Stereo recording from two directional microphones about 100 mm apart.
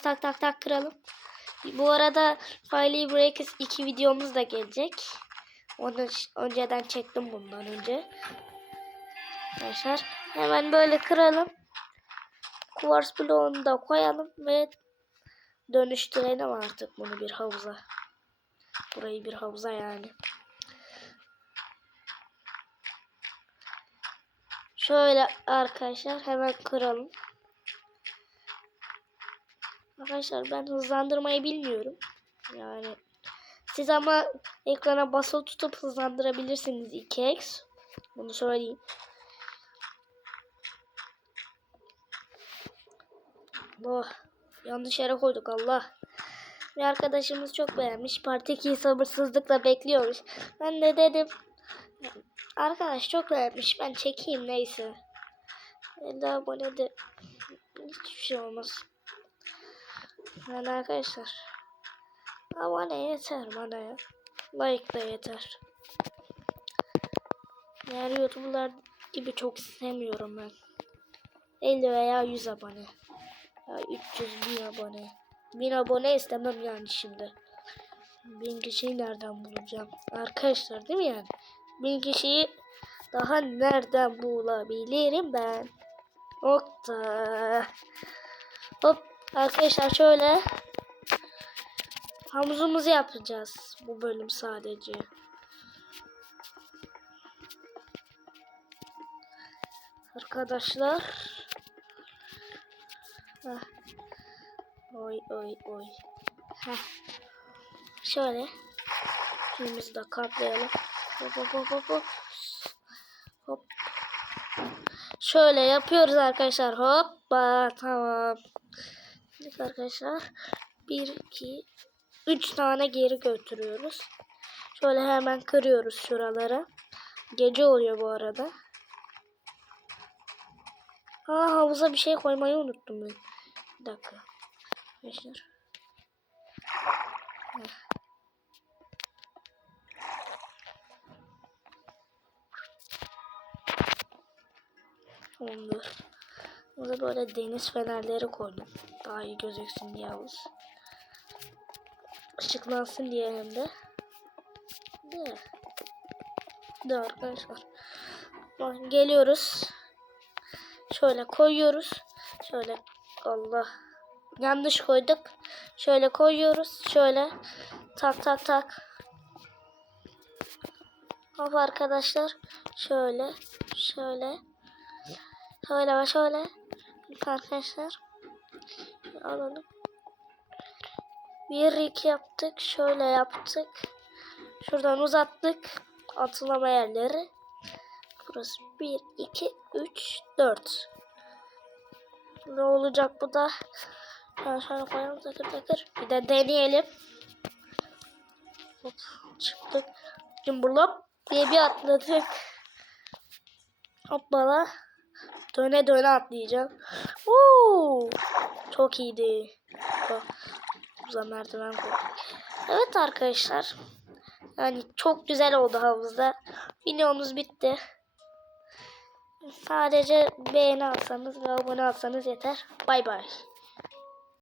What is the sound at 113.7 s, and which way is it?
Engine starting, 35° left (ahead or behind).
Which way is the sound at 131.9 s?
Centre (ahead or behind).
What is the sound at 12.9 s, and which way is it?
Speech, centre (ahead or behind).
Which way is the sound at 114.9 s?
Centre (ahead or behind).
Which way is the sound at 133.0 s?
30° left (ahead or behind).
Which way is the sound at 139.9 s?
30° left (ahead or behind).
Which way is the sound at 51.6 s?
35° left (ahead or behind).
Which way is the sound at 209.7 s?
30° right (ahead or behind).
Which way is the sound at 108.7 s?
35° left (ahead or behind).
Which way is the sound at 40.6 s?
35° left (ahead or behind).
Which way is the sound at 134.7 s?
30° left (ahead or behind).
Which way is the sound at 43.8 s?
5° left (ahead or behind).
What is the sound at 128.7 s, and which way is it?
Tick-tock, 30° left (ahead or behind).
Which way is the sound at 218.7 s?
Centre (ahead or behind).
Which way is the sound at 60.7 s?
5° left (ahead or behind).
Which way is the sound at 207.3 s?
10° right (ahead or behind).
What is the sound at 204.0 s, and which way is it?
Speech, centre (ahead or behind).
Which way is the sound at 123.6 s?
30° left (ahead or behind).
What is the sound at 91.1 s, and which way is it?
Music, 20° left (ahead or behind).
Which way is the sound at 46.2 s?
Centre (ahead or behind).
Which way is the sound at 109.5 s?
30° left (ahead or behind).